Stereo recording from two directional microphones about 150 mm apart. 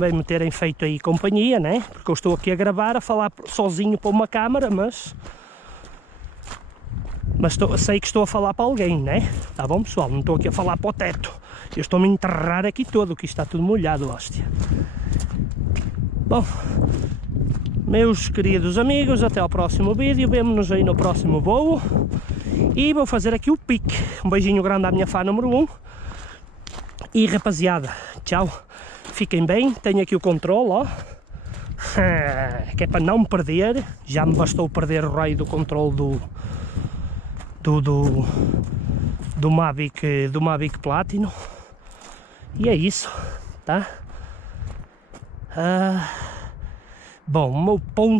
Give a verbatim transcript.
Bem-me terem feito aí companhia, né? Porque eu estou aqui a gravar, a falar sozinho para uma câmara, mas... Mas estou, sei que estou a falar para alguém, né? Tá bom, pessoal? Não estou aqui a falar para o teto. Eu estou-me a enterrar aqui todo, que está tudo molhado, hóstia. Bom, meus queridos amigos, até ao próximo vídeo. Vemo-nos aí no próximo voo. E vou fazer aqui o pique. Um beijinho grande à minha fã número um. E rapaziada, tchau. Fiquem bem, tenho aqui o controle, ó. Que é para não perder. Já me bastou perder o raio do controle do do, do, do Mavic do Mavic Platinum. E é isso, tá? Ah, bom, o meu ponto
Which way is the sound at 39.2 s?
15° right (ahead or behind).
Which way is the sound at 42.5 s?
15° right (ahead or behind).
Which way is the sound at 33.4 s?
15° right (ahead or behind).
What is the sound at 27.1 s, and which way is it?
Speech, 15° right (ahead or behind).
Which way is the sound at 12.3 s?
30° right (ahead or behind).